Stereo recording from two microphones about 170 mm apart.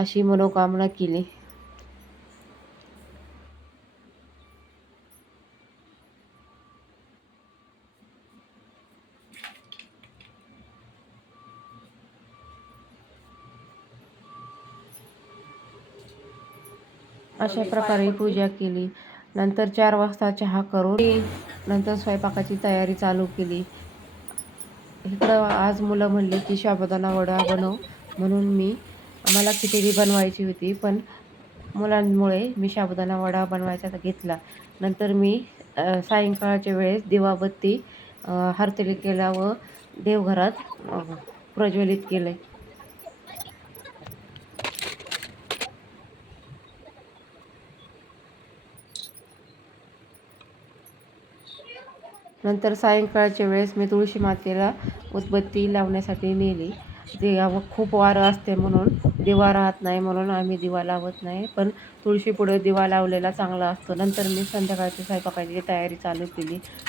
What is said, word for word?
अशी मनोकामना केली. अशा प्रकारे पूजा केली. नंतर चार वाजता चहा करून नंतर स्वयंपाकाची तयारी चालू केली. इकडं आज मुलं म्हणले की साबुदाणा वडा बनव, म्हणून मी मला खिचडी बनवायची होती, पण मुलांमुळे मी साबुदाणा वडा बनवायचा घेतला. नंतर मी सायंकाळच्या वेळेस दिवाबत्ती हरतालिकेला व देवघरात प्रज्वलित केले. नंतर सायंकाळच्या वेळेस मी तुळशी मातेला उदबत्ती लावण्यासाठी नेली. दिवा खूप वारं असते म्हणून दिवा राहत नाही, म्हणून आम्ही दिवा लावत नाही, पण तुळशी पुढे दिवा लावलेला चांगला असतो. नंतर मी संध्याकाळच्या स्वयंपाकाची तयारी चालू केली.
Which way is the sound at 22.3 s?
20° right (ahead or behind).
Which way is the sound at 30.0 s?
15° right (ahead or behind).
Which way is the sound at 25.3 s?
15° right (ahead or behind).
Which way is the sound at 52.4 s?
15° right (ahead or behind).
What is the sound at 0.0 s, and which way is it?
Speech, 20° right (ahead or behind).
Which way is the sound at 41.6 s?
15° right (ahead or behind).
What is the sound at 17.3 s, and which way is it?
Speech, 10° right (ahead or behind).